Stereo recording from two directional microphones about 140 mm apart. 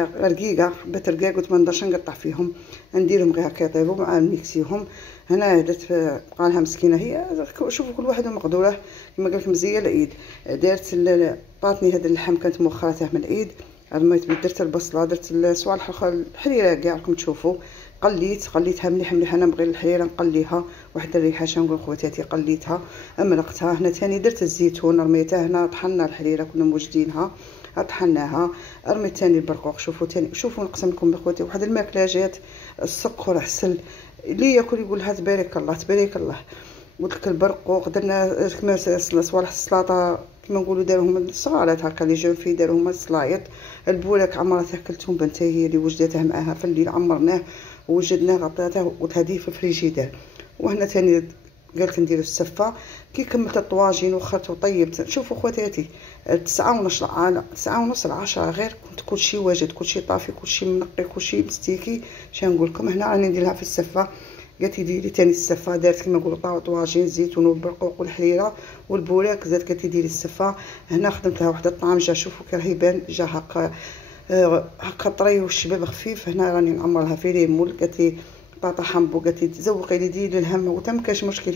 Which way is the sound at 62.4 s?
20° left (ahead or behind).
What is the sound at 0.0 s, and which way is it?
Speech, 20° left (ahead or behind).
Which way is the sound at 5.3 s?
20° left (ahead or behind).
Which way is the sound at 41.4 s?
20° left (ahead or behind).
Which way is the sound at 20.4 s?
15° left (ahead or behind).